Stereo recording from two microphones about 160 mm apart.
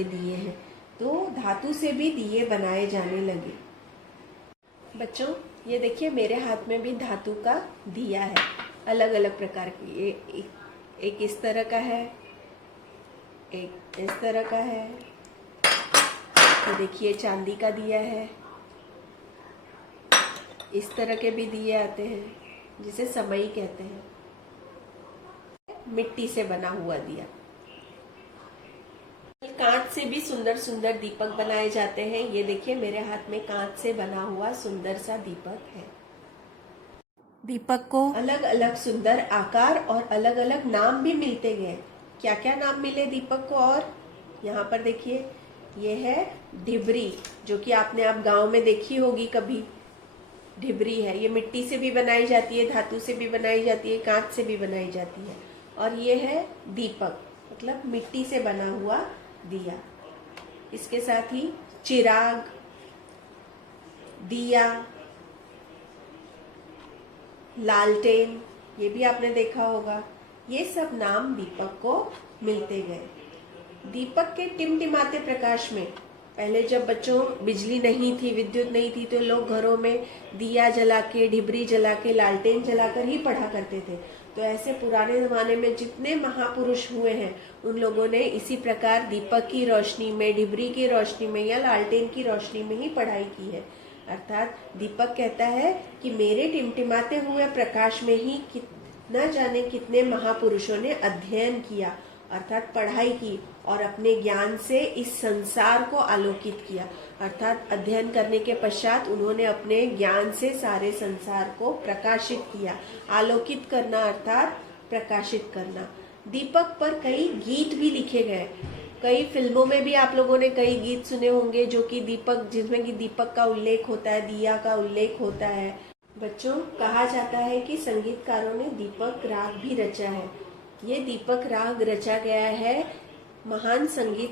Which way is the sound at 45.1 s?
60° right (ahead or behind).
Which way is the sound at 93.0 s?
55° right (ahead or behind).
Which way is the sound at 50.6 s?
60° right (ahead or behind).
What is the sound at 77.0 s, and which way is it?
Speech, 60° right (ahead or behind).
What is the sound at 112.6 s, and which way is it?
A woman's voice, 60° right (ahead or behind).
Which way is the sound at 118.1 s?
60° right (ahead or behind).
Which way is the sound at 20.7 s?
60° right (ahead or behind).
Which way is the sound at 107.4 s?
60° right (ahead or behind).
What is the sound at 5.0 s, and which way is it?
A woman's voice, 55° right (ahead or behind).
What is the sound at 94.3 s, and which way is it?
A woman's voice, 60° right (ahead or behind).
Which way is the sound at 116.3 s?
60° right (ahead or behind).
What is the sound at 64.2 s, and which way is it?
A woman's voice, 60° right (ahead or behind).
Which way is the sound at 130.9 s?
55° right (ahead or behind).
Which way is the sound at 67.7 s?
60° right (ahead or behind).